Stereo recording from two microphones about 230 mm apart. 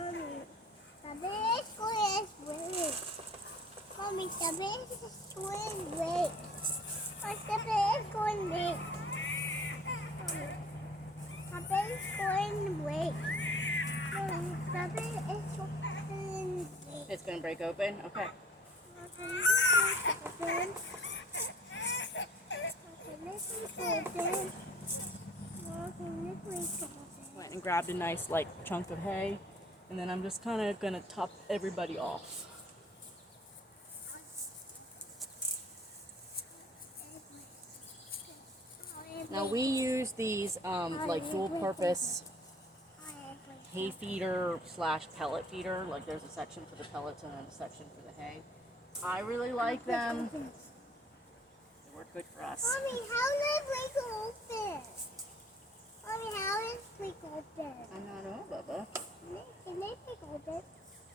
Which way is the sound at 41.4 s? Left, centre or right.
Centre.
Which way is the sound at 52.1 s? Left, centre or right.
Centre.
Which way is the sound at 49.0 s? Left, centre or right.
Centre.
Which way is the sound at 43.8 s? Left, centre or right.
Centre.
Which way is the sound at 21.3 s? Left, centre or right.
Left.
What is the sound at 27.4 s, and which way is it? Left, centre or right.
Speech, centre.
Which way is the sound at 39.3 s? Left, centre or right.
Centre.